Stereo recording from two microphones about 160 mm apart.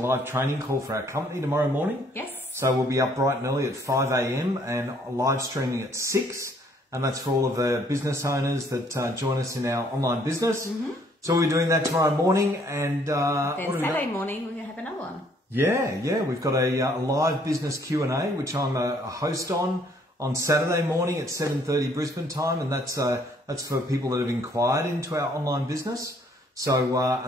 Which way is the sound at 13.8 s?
15° left (ahead or behind).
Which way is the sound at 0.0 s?
15° right (ahead or behind).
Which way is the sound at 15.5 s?
15° right (ahead or behind).